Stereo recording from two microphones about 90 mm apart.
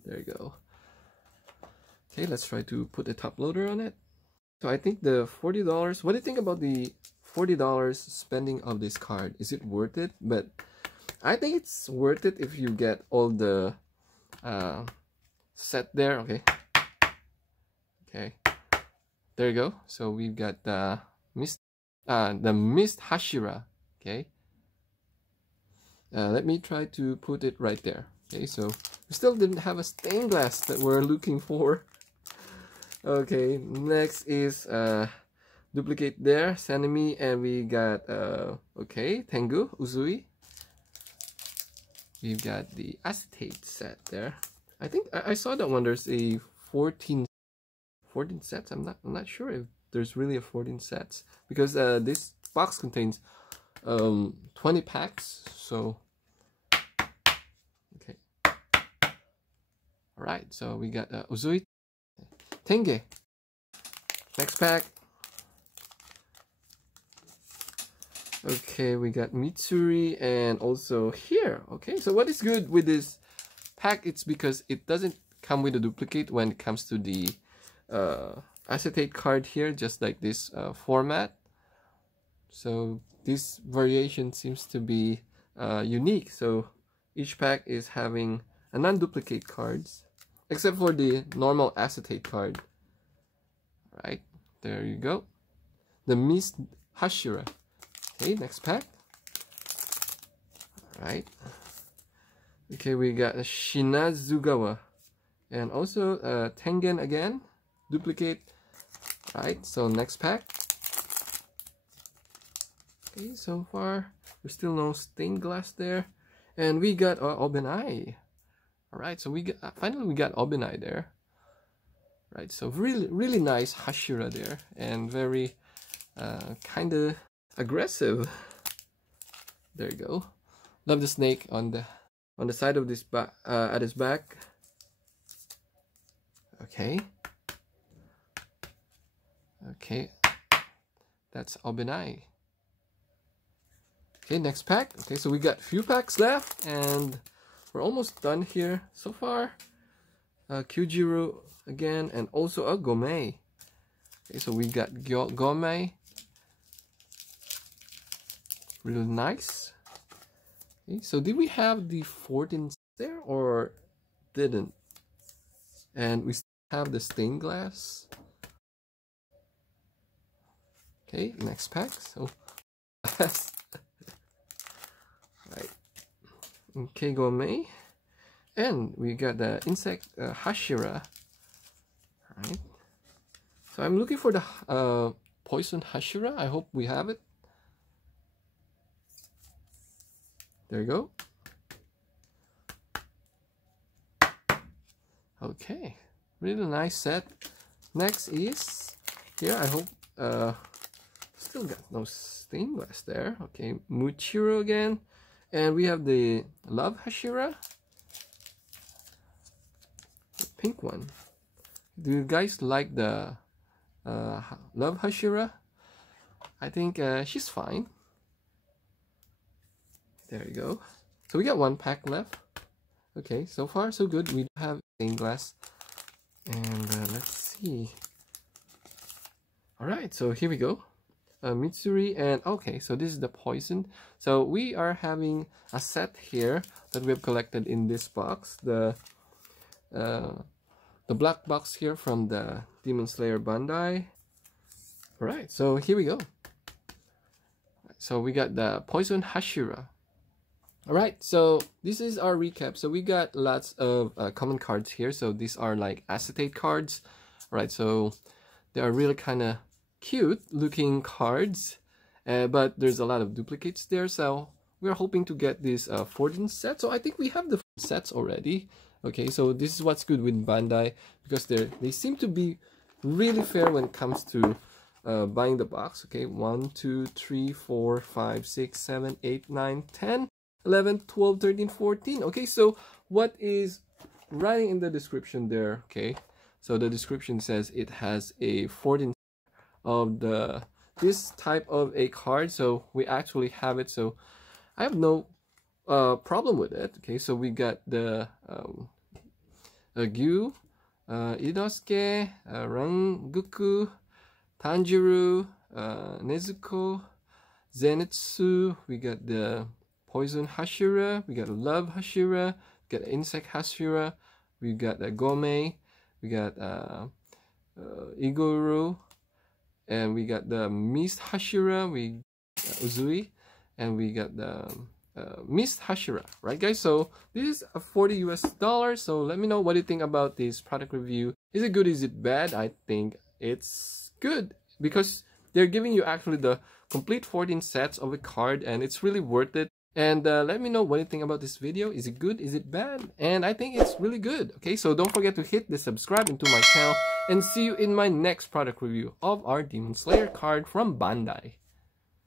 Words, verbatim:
There you go. Okay, let's try to put a top loader on it. So I think the forty dollars, what do you think about the forty dollars spending of this card? Is it worth it? But I think it's worth it if you get all the uh, set there. Okay. Okay. There you go. So we've got the Mist, uh, the Mist Hashira. Okay. Uh, let me try to put it right there. Okay, so we still didn't have a stained glass that we're looking for. Okay, next is uh, duplicate there, Sanemi, and we got, uh, okay, Tengu, Uzui. We've got the acetate set there. I think I, I saw that one. There's a fourteen, fourteen sets. I'm not, I'm not sure if there's really a fourteen sets because uh, this box contains um, twenty packs. So, okay. All right. So we got uh, Uzui, Tenge. Next pack. Okay, we got Mitsuri and also here. Okay, so what is good with this pack? It's because it doesn't come with a duplicate when it comes to the uh, acetate card here, just like this uh, format. So this variation seems to be uh, unique. So each pack is having a non-duplicate cards, except for the normal acetate card. All right, there you go. The Mist Hashira. Okay, next pack. Alright. Okay, we got Shinazugawa. And also uh, Tengen again. Duplicate. Alright, so next pack. Okay, so far there's still no stained glass there. And we got uh, Obenai. Alright, so we got uh, finally we got Obenai there. Right, so really really nice Hashira there. And very uh, kinda aggressive. There you go. Love the snake on the on the side of this back uh, at his back. Okay. Okay. That's Obenai. Okay, next pack. Okay, so we got a few packs left and we're almost done here so far. Uh, Kyujiro again and also a Gomei. Okay, so we got Gomei. Real nice. Okay, so did we have the fourteen there or didn't? And we still have the stained glass. Okay, next pack. So right. Okay, Gomei. And we got the insect uh, Hashira. Right. So I'm looking for the uh, poison Hashira. I hope we have it. There you go. Okay, really nice set. Next is here. I hope uh still got no stained glass there. Okay, Muichiro again, and we have the Love Hashira, the pink one. Do you guys like the uh, Love Hashira? I think uh, she's fine. There you go. So we got one pack left. Okay, so far so good. We have stained glass, and uh, let's see. All right, so here we go. Uh, Mitsuri, and okay, so this is the Poison. So we are having a set here that we have collected in this box. The uh, the black box here from the Demon Slayer Bandai. All right, so here we go. So we got the Poison Hashira. All right, so this is our recap. So we got lots of uh, common cards here. So these are like acetate cards. All right, so they are really kind of cute looking cards, uh, but there's a lot of duplicates there. So we're hoping to get this uh, fourteen set. So I think we have the sets already. Okay, so this is what's good with Bandai, because they they seem to be really fair when it comes to uh, buying the box. Okay, one, two, three, four, five, six, seven, eight, nine, ten. eleven, twelve, thirteen, fourteen. Okay, so what is writing in the description there? Okay, so the description says it has a fourteen of the this type of a card. So we actually have it, so I have no uh, problem with it. Okay, so we got the um, uh, Gyu, uh, Inosuke, uh, Rangoku, Tanjiro, uh, Nezuko, Zenitsu. We got the Poison Hashira, we got Love Hashira, we got Insect Hashira, we got uh, Gome, we got uh, uh, Igoro, and we got the Mist Hashira, we uh, Uzui, and we got the uh, Mist Hashira, right guys? So this is a forty U S dollars. So let me know what you think about this product review. Is it good? Is it bad? I think it's good, because they're giving you actually the complete fourteen sets of a card, and it's really worth it. And uh, let me know what you think about this video. Is it good? Is it bad? And I think it's really good. Okay, so don't forget to hit the subscribe into my channel, and see you in my next product review of our Demon Slayer card from Bandai.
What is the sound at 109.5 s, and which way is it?
Speech, 40° left (ahead or behind).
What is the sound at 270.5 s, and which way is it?
Speech, 90° left.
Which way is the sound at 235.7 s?
25° left (ahead or behind).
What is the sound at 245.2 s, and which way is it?
Speech, 15° left (ahead or behind).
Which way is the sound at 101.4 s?
30° left (ahead or behind).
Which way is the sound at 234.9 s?
40° left (ahead or behind).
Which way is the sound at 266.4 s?
45° left (ahead or behind).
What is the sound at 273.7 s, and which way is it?
Speech, 40° left (ahead or behind).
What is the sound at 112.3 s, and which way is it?
Speech, 15° left (ahead or behind).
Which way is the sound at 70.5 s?
20° left (ahead or behind).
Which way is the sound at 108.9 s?
15° left (ahead or behind).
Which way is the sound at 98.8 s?
20° left (ahead or behind).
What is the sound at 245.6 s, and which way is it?
Speech, 30° left (ahead or behind).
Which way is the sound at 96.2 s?
45° left (ahead or behind).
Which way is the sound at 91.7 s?
40° left (ahead or behind).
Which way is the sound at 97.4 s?
25° left (ahead or behind).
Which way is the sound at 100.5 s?
30° left (ahead or behind).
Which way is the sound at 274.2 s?
25° left (ahead or behind).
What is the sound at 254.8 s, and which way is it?
Speech, 15° left (ahead or behind).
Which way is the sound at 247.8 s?
10° left (ahead or behind).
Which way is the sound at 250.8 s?
75° left (ahead or behind).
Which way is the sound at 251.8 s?
65° left (ahead or behind).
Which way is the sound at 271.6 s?
50° left (ahead or behind).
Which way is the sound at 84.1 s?
85° left.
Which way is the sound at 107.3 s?
40° left (ahead or behind).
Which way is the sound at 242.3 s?
25° left (ahead or behind).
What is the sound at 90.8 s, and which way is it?
Speech, 50° left (ahead or behind).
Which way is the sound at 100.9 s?
15° left (ahead or behind).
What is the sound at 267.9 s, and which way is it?
Speech, 85° left.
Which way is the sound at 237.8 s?
35° left (ahead or behind).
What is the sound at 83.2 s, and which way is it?
Speech, 40° left (ahead or behind).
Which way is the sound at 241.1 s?
70° left (ahead or behind).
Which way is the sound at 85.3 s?
5° left (ahead or behind).